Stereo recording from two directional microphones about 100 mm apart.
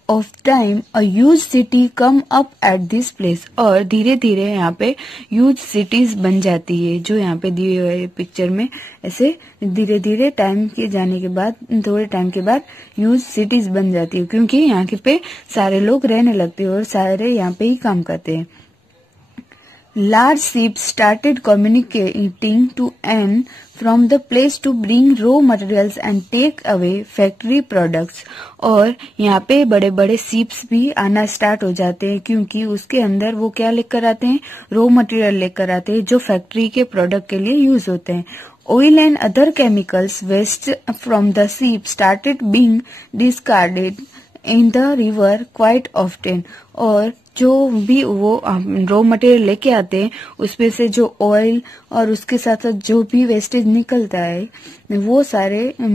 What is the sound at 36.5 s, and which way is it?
Speech, centre (ahead or behind).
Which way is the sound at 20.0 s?
35° left (ahead or behind).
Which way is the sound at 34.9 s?
20° left (ahead or behind).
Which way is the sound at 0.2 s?
35° left (ahead or behind).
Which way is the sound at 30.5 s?
25° left (ahead or behind).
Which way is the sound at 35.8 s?
20° left (ahead or behind).